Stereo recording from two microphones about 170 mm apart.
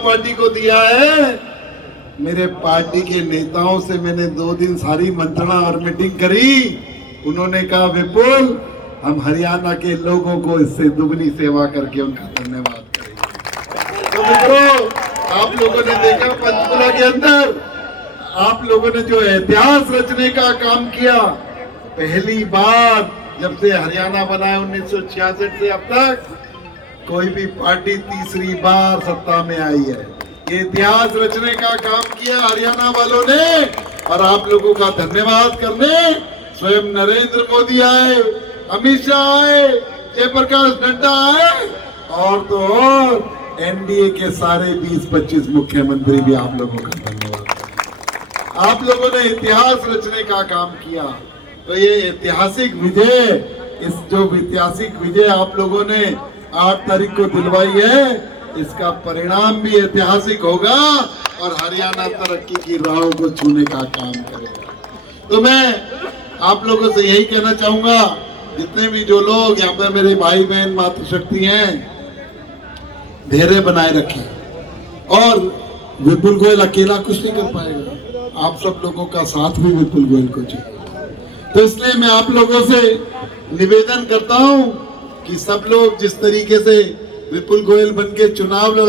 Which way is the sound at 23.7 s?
50° left (ahead or behind).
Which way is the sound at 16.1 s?
55° left (ahead or behind).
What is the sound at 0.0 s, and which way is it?
A man's voice, 45° left (ahead or behind).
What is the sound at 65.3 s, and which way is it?
A man's voice, 35° left (ahead or behind).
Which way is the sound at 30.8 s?
50° left (ahead or behind).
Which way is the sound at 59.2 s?
35° left (ahead or behind).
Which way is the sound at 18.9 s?
55° left (ahead or behind).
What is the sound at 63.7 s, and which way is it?
A man's voice, 30° left (ahead or behind).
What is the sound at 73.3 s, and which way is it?
A man's voice, 35° left (ahead or behind).